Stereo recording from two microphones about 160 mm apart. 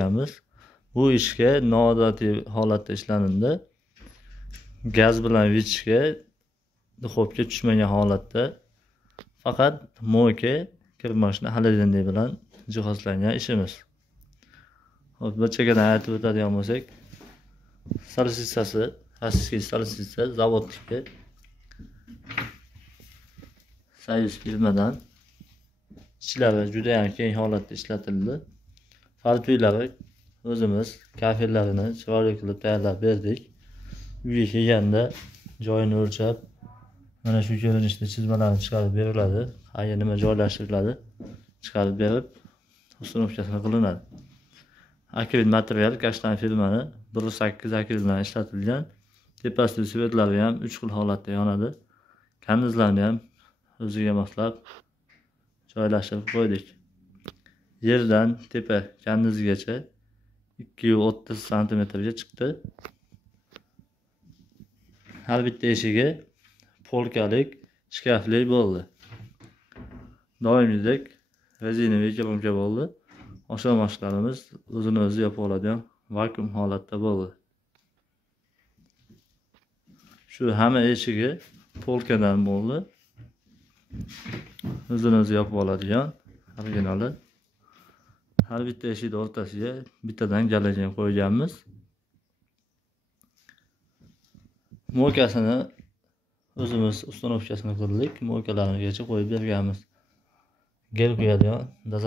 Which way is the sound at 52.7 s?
Centre (ahead or behind).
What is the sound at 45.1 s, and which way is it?
Speech, centre (ahead or behind).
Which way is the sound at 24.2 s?
Centre (ahead or behind).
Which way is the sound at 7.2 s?
Centre (ahead or behind).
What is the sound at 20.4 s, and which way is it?
Speech, centre (ahead or behind).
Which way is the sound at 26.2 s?
Centre (ahead or behind).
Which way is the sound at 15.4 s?
Centre (ahead or behind).